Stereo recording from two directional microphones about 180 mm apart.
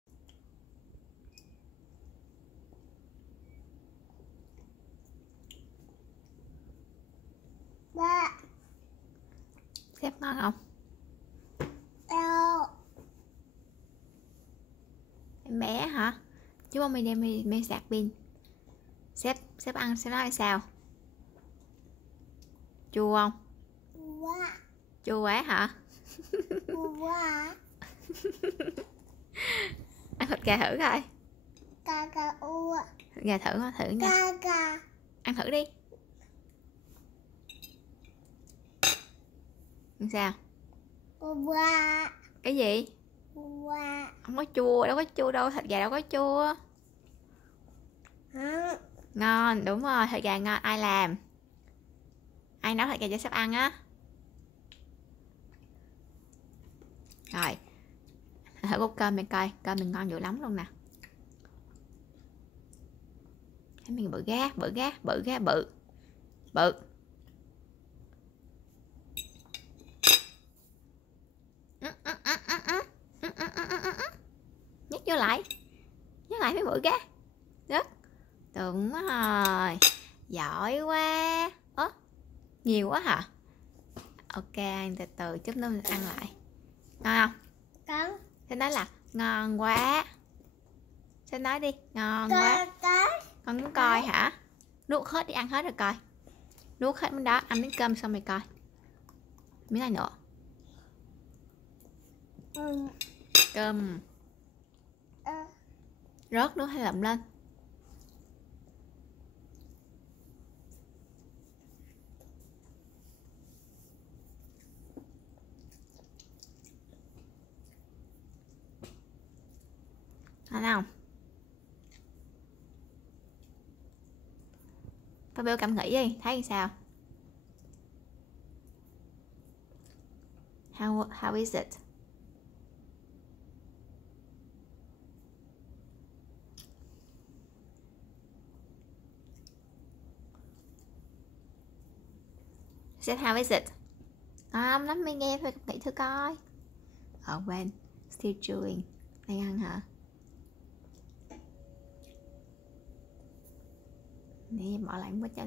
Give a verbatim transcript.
Xếp ngon không? Em bé hả? Chú mami đem mì, mì sạc pin. Xếp, xếp ăn sẽ nói sao? Chua không? Chua quá hả? Ăn thịt gà thử coi. Thịt gà thử thử nha. Ăn thử đi. Sao? Cái gì? Không có chua, đâu có chua đâu, thịt gà đâu có chua. Ngon, đúng rồi, thịt gà ngon. Ai làm? Ai nấu thịt gà cho sắp ăn á? Rồi, thử cốc cơm mình coi, cơm mình ngon dữ lắm luôn nè. Thấy mình bự gá, bự gá, bự gá, bự Bự nhét vô lại, nhét lại mới bự gá. Rất đúng rồi, giỏi quá. Ơ, nhiều quá hả? Ok, ăn từ từ chút nữa mình ăn lại. Ngon không? Ngon. Sẽ nói là ngon quá. Sẽ nói đi, ngon quá. Con muốn coi hả? Nuốt hết đi, ăn hết rồi coi. Nuốt hết miếng đó, ăn miếng cơm xong rồi coi. Miếng này nữa. Ừ. Cơm. Ừ. Rớt nữa hay lậm lên? Thấy không? Phát biểu cảm nghĩ đi, thấy sao? How, how is it? Said how is it? À, không lắm, mình nghe thôi, nghĩ thử coi. Ờ, quên, still chewing. Đang ăn hả? Nè, bỏ lại một chân.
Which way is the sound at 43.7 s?
15° left (ahead or behind).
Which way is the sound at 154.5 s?
15° right (ahead or behind).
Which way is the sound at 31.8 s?
15° left (ahead or behind).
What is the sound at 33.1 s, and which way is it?
A woman's voice, centre (ahead or behind).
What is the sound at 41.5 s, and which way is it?
Child singing, 15° left (ahead or behind).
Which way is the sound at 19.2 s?
10° left (ahead or behind).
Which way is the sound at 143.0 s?
10° right (ahead or behind).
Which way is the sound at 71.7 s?
10° left (ahead or behind).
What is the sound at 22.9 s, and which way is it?
A woman's voice, 10° left (ahead or behind).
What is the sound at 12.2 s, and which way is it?
Child singing, 25° left (ahead or behind).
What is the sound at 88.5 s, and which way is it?
A woman's voice, 5° left (ahead or behind).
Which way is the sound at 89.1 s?
5° left (ahead or behind).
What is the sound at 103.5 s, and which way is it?
Speech, 5° left (ahead or behind).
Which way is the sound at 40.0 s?
Centre (ahead or behind).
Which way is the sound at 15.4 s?
15° left (ahead or behind).